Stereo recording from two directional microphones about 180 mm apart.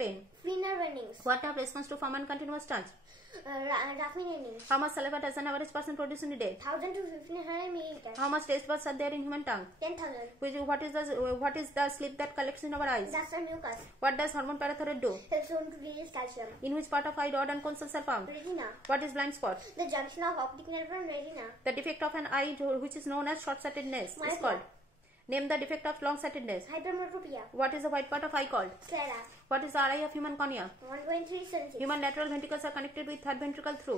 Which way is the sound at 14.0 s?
10° right (ahead or behind).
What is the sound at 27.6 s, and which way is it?
A woman's voice, 10° right (ahead or behind).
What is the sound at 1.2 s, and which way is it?
A woman's voice, 15° right (ahead or behind).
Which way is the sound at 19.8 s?
25° right (ahead or behind).